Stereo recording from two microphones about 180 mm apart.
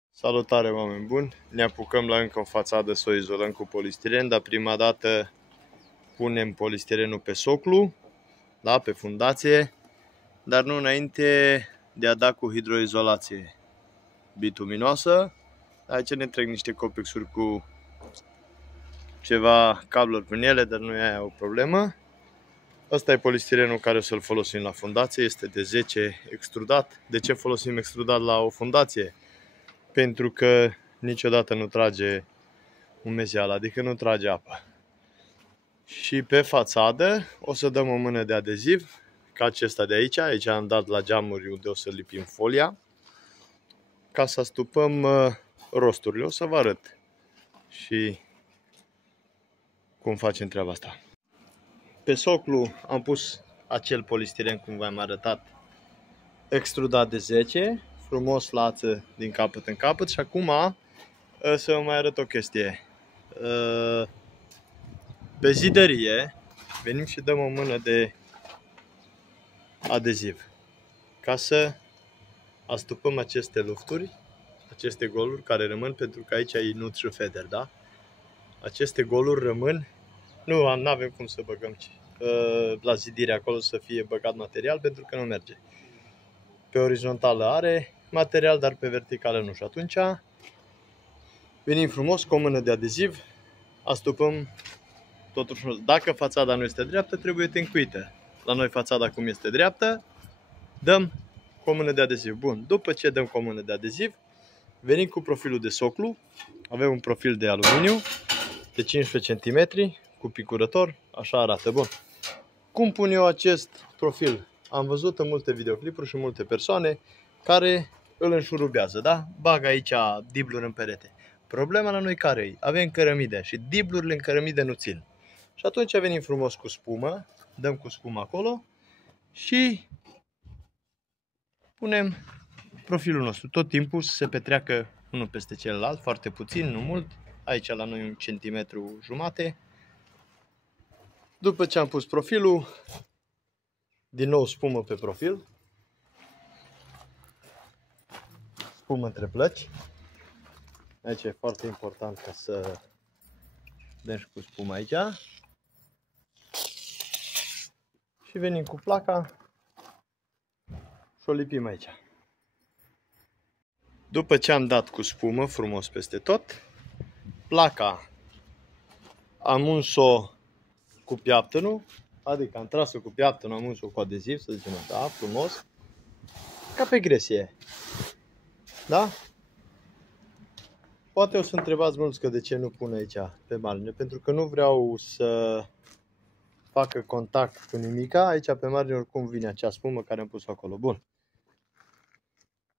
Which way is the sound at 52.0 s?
5° left (ahead or behind).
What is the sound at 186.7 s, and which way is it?
Speech, 5° right (ahead or behind).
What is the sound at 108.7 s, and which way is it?
Speech, 5° right (ahead or behind).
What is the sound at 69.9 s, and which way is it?
Speech, 5° left (ahead or behind).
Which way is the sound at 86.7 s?
5° left (ahead or behind).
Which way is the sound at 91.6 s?
10° left (ahead or behind).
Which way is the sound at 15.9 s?
Centre (ahead or behind).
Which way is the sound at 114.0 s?
30° right (ahead or behind).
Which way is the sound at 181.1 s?
10° left (ahead or behind).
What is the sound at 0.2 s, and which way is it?
Speech, centre (ahead or behind).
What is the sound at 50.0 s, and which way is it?
Speech, 5° left (ahead or behind).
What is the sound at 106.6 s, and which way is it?
Mechanisms, 15° right (ahead or behind).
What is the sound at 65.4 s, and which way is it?
Speech, 5° left (ahead or behind).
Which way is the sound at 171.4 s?
5° left (ahead or behind).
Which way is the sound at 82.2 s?
10° right (ahead or behind).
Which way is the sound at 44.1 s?
Centre (ahead or behind).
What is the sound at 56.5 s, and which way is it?
Speech, centre (ahead or behind).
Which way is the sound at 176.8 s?
5° left (ahead or behind).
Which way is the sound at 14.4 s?
5° left (ahead or behind).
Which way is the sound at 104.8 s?
5° left (ahead or behind).